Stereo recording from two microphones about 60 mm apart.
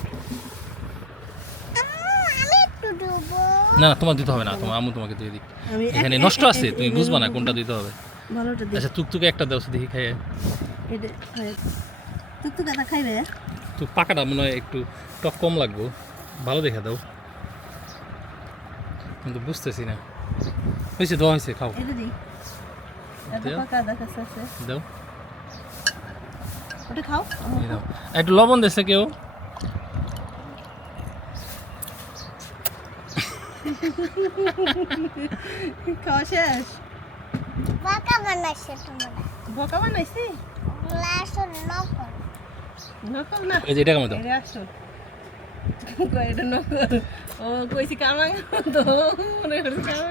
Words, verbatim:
না তোমার দিতে হবে না, তোমার আম্মু তোমাকে দিয়ে দিই। এখানে নষ্ট আছে, তুমি বুঝবা না কোনটা দিতে হবে। আচ্ছা টুকটুকে একটা দাও দেখি খাইয়ে। টুকটুকাটা খাইবে? তো পাকাটা মনে হয় একটু টক কম লাগবো, ভালো দেখে দাও। কিন্তু বুঝতেছি না। হয়েছে দেওয়া হয়েছে, খাও। দাও ওটা খাও। একটু লবণ দিয়েছে কেউ? খাওয়া শেষ? বকা বানাইছে তোমরা? বকা বানাইছি? লাসন নকল। নকল না, এই যে এটা কেমন দাও? এটা আসল। কই এটা নকল? ও কইছি কামাং তো মনে হচ্ছে।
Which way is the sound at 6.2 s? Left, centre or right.
Centre.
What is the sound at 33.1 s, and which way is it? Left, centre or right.
Cough, centre.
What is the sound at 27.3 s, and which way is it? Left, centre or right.
Speech, centre.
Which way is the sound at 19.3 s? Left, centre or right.
Centre.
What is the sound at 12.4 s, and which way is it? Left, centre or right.
Speech, left.